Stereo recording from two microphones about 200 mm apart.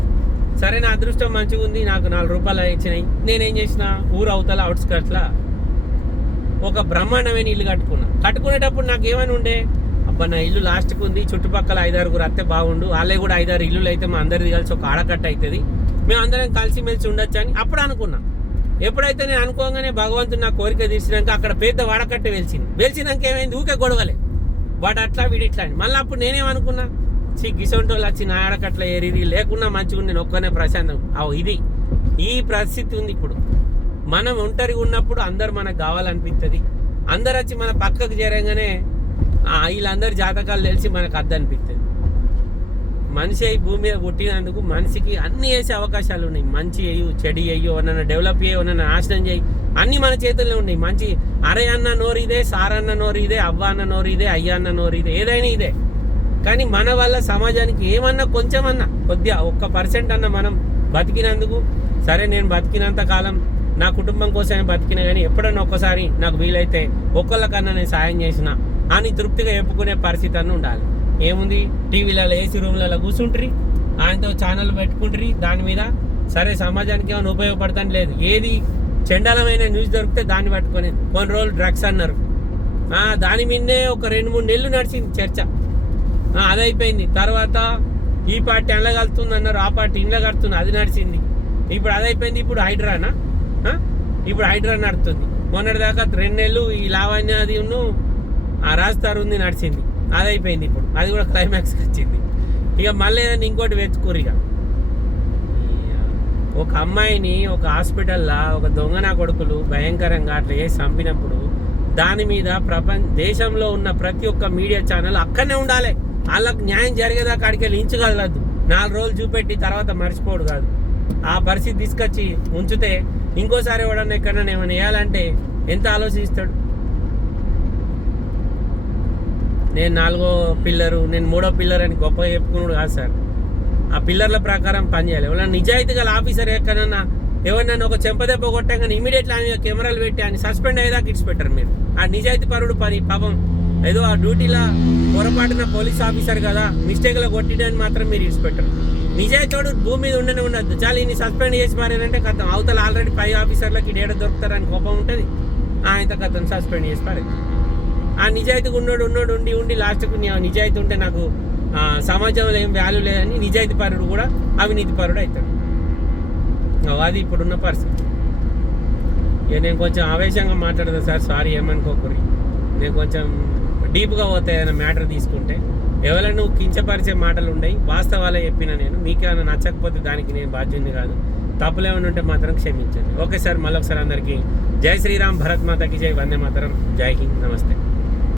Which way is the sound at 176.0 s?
15° right (ahead or behind).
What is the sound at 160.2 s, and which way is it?
Speech, 15° right (ahead or behind).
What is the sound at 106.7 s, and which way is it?
Speech, 15° right (ahead or behind).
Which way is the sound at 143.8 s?
15° right (ahead or behind).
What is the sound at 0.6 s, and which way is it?
Speech, 20° right (ahead or behind).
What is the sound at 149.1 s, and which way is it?
Speech, 15° right (ahead or behind).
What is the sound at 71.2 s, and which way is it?
Speech, 15° right (ahead or behind).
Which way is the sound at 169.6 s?
15° right (ahead or behind).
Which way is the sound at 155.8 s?
15° right (ahead or behind).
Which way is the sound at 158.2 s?
15° right (ahead or behind).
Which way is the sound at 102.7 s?
15° right (ahead or behind).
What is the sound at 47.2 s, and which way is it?
Speech, 15° right (ahead or behind).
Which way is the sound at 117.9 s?
15° right (ahead or behind).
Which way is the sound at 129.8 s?
15° right (ahead or behind).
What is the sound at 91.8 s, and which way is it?
Speech, 15° right (ahead or behind).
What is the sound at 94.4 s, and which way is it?
Speech, 15° right (ahead or behind).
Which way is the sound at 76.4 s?
15° right (ahead or behind).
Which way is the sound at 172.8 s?
15° right (ahead or behind).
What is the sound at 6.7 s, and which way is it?
Speech, 15° right (ahead or behind).